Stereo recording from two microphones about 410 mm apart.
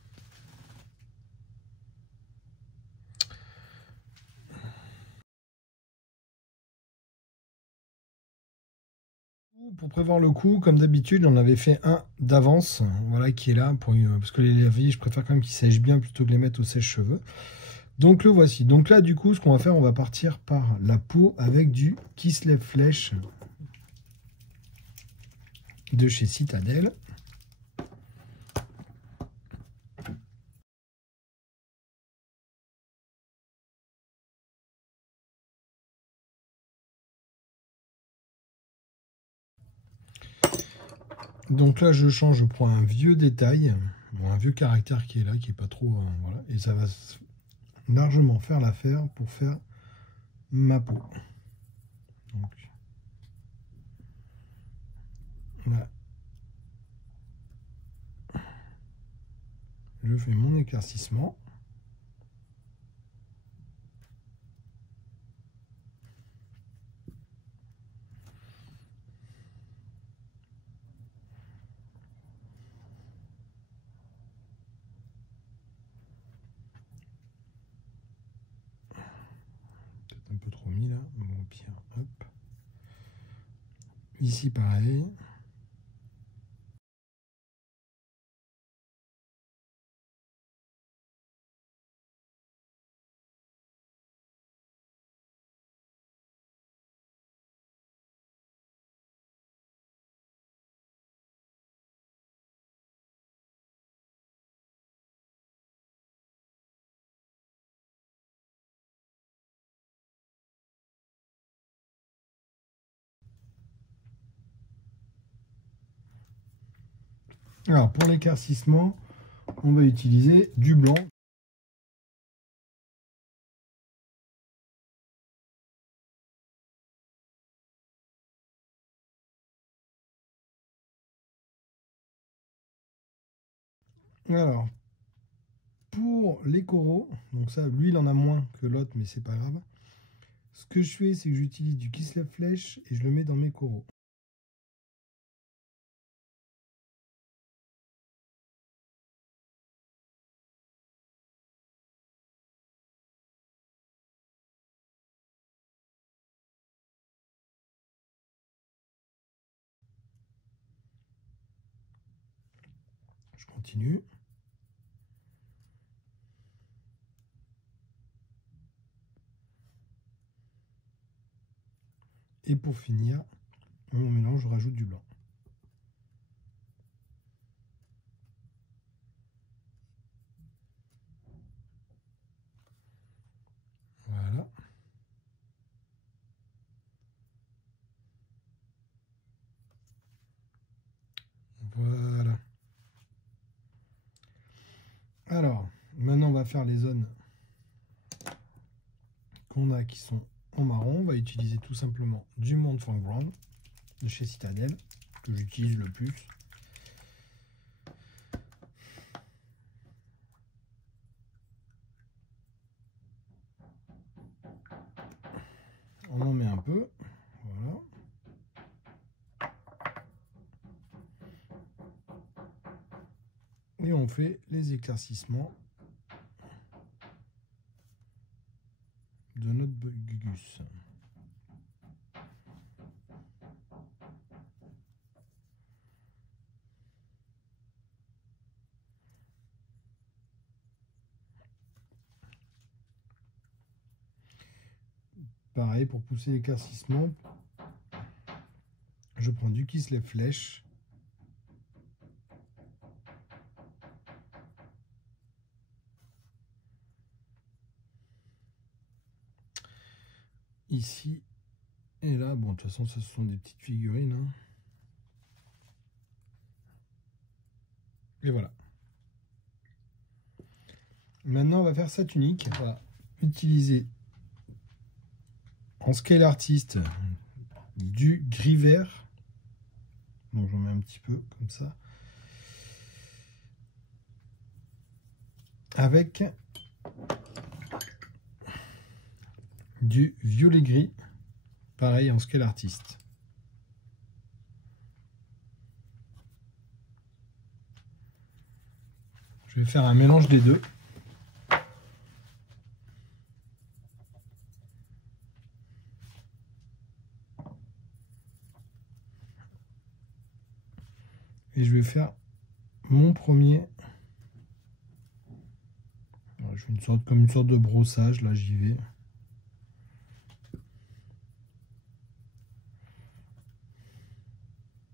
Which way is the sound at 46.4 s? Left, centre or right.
Centre.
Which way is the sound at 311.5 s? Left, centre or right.
Centre.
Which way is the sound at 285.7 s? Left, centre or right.
Centre.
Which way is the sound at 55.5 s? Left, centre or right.
Centre.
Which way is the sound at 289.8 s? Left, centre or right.
Centre.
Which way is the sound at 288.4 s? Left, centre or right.
Centre.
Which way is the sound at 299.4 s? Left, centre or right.
Centre.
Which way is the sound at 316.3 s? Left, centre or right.
Centre.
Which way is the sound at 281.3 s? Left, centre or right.
Centre.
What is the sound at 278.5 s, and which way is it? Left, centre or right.
Speech, centre.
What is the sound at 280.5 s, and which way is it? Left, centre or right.
Speech, centre.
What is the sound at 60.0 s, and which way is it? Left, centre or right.
Speech, centre.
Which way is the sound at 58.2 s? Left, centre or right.
Centre.